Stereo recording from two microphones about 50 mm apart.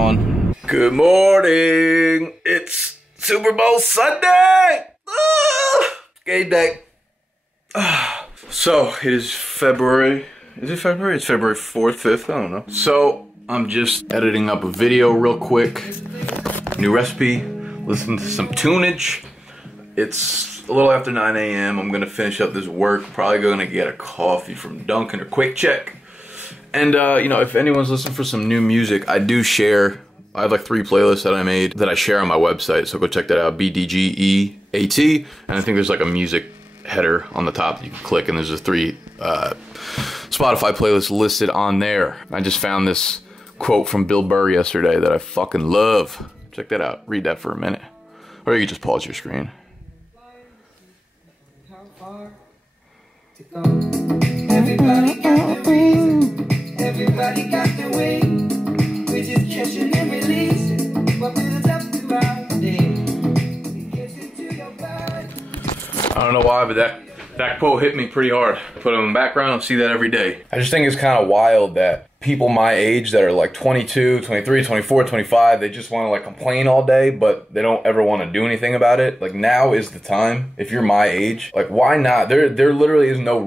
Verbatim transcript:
On. Good morning. It's Super Bowl Sunday. Ah, game day. Ah. So it is February. Is it February? It's February fourth, fifth. I don't know. So I'm just editing up a video real quick. New recipe. Listen to some tunage. It's a little after nine A M I'm gonna finish up this work. Probably gonna get a coffee from Dunkin' or Quick Check. And uh, you know, if anyone's listening for some new music, I do share. I have like three playlists that I made that I share on my website, so go check that out. B D G E A T, and I think there's like a music header on the top that you can click, and there's a three uh, Spotify playlists listed on there. I just found this quote from Bill Burr yesterday that I fucking love. Check that out. Read that for a minute, or you can just pause your screen. How far to go? Everybody got the reason. Everybody got the way. We're just catching and releasing what builds up throughout the day. It gets into your body. I don't know why, but that that quote hit me pretty hard. Put it in the background, I see that every day. I just think it's kind of wild that people my age that are like twenty-two, twenty-three, twenty-four, twenty-five, they just want to like complain all day, but they don't ever want to do anything about it. Like, now is the time. If you're my age, like, why not? There, there literally is no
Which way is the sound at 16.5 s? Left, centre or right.
Centre.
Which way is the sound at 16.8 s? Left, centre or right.
Centre.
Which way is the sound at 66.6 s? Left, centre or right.
Right.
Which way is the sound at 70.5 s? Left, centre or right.
Centre.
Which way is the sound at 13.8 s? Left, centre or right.
Centre.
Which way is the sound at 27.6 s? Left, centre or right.
Centre.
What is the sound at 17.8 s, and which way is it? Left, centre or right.
Speech, right.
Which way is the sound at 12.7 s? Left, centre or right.
Centre.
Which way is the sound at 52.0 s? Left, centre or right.
Centre.